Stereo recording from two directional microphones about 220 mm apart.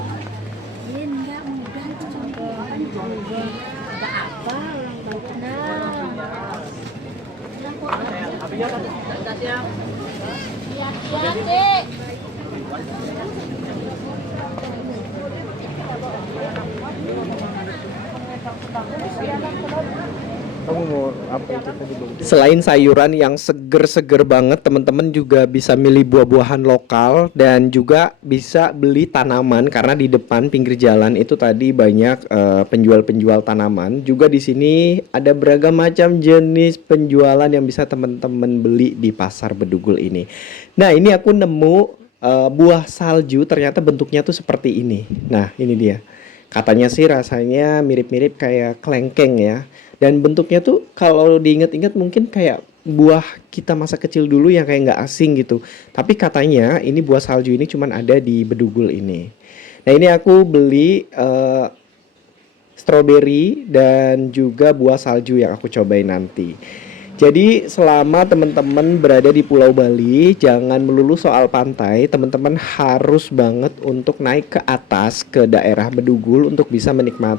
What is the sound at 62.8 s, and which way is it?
Speech, 40° left (ahead or behind).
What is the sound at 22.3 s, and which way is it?
Speech, 50° left (ahead or behind).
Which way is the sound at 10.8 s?
25° left (ahead or behind).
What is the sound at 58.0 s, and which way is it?
Speech, 40° left (ahead or behind).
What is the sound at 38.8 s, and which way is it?
Speech, 40° left (ahead or behind).